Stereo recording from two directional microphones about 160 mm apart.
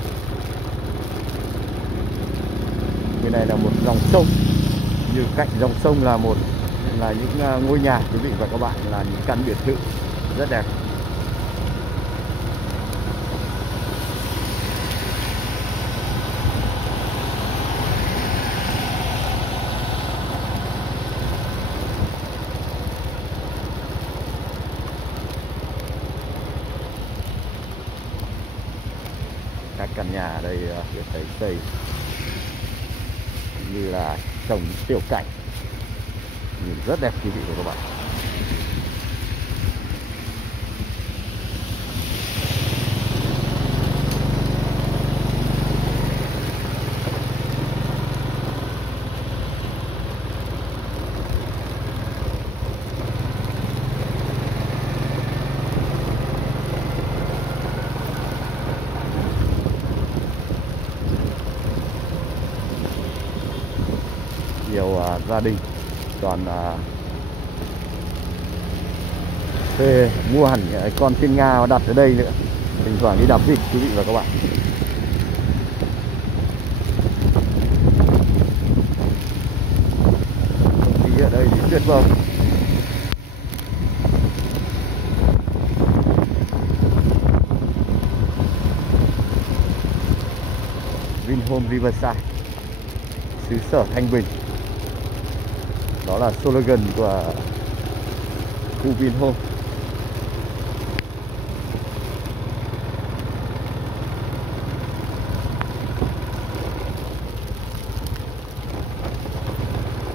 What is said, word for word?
Bên này là một dòng sông, như cạnh dòng sông là một là những ngôi nhà quý vị và các bạn, là những căn biệt thự rất đẹp. Các căn nhà ở đây được thấy xây như là trồng tiểu cảnh, nhìn rất đẹp quý vị và các bạn. Nhiều uh, gia đình còn uh, thuê mua hẳn uh, con thiên nga đặt ở đây nữa, thỉnh thoảng đi đạp vịt quý vị và các bạn. Không khí ở đây thì tuyệt vời. Vinhome Riverside, xứ sở thanh bình. Đó là slogan của khu Vinhome.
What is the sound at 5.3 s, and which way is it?
Speech, 20° right (ahead or behind).